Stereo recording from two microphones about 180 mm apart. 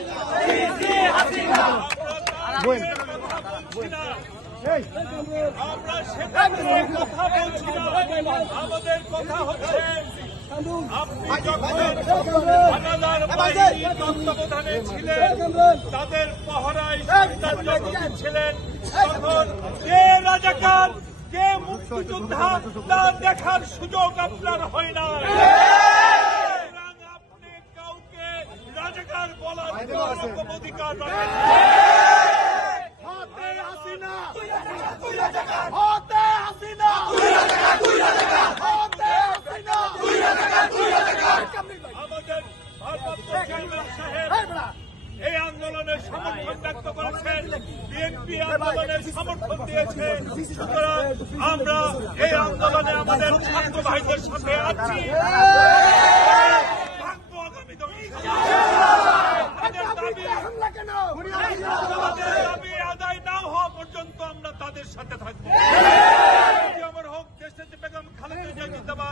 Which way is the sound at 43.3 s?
25° left (ahead or behind).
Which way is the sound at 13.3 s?
Centre (ahead or behind).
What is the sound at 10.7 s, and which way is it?
A man's voice, 5° right (ahead or behind).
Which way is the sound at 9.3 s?
Centre (ahead or behind).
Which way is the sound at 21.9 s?
5° right (ahead or behind).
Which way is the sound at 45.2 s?
Centre (ahead or behind).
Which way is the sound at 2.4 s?
5° right (ahead or behind).